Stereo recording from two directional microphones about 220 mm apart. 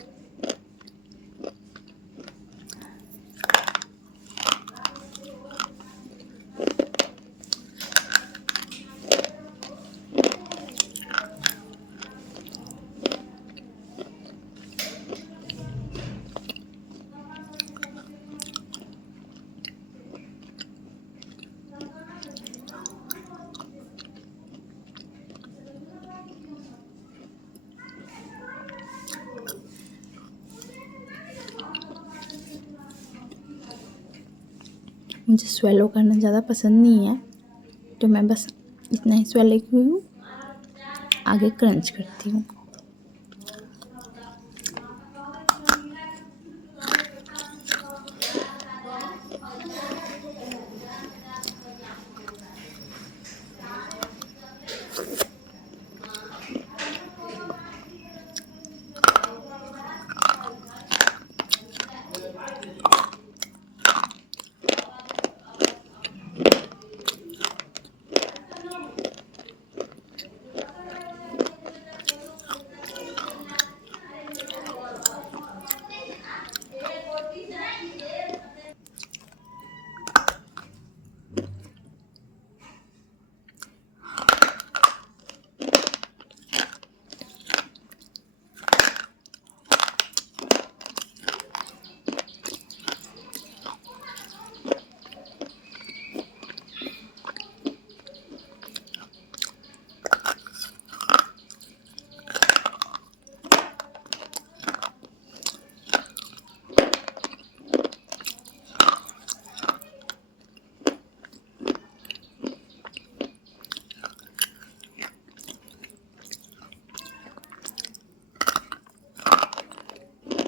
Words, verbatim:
मुझे स्वेलो करना ज़्यादा पसंद नहीं है, तो मैं बस इतना ही स्वेलो की हूँ, आगे क्रंच करती हूँ।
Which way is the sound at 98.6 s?
20° right (ahead or behind).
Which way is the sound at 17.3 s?
20° right (ahead or behind).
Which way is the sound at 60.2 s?
20° right (ahead or behind).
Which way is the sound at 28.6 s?
20° right (ahead or behind).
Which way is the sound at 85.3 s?
30° right (ahead or behind).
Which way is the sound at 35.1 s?
25° right (ahead or behind).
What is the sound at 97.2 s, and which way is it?
Drip, 25° right (ahead or behind).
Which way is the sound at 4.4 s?
25° right (ahead or behind).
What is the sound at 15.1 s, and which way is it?
Music, 25° right (ahead or behind).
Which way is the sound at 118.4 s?
20° right (ahead or behind).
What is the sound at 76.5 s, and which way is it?
Squish, 25° right (ahead or behind).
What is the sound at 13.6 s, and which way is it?
Biting, 25° right (ahead or behind).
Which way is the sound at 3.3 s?
25° right (ahead or behind).